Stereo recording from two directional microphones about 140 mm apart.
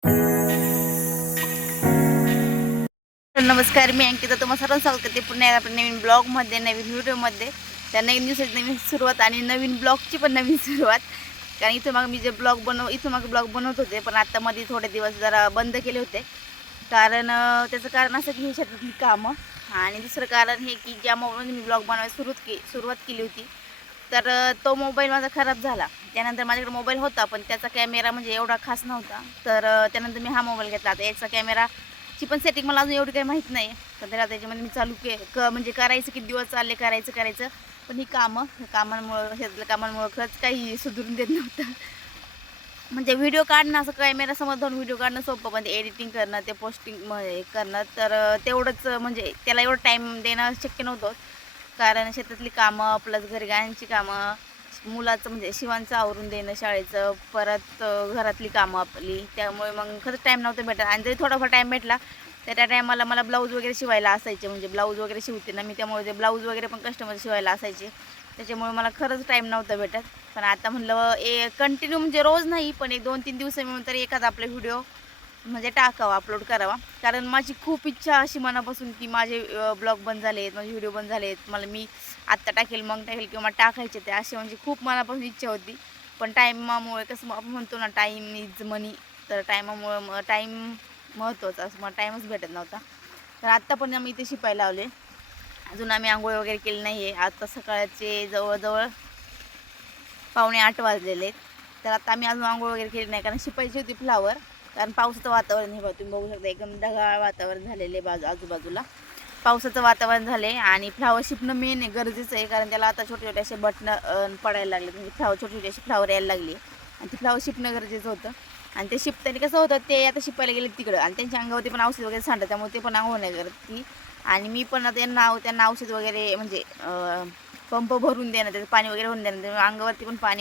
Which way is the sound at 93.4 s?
30° left (ahead or behind).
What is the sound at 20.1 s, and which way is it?
Speech, 5° right (ahead or behind).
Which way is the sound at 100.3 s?
5° left (ahead or behind).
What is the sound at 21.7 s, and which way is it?
Speech, 10° left (ahead or behind).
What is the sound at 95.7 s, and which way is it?
Speech, 5° left (ahead or behind).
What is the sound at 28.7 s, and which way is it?
Speech, 25° left (ahead or behind).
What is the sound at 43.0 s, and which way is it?
Speech, 10° left (ahead or behind).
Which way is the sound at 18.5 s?
40° left (ahead or behind).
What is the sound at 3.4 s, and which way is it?
Speech, 5° left (ahead or behind).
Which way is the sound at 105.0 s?
15° left (ahead or behind).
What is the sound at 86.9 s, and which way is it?
Speech, 5° left (ahead or behind).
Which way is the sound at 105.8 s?
60° left (ahead or behind).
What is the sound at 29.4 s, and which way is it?
Speech, 10° left (ahead or behind).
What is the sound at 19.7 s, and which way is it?
Speech, 20° left (ahead or behind).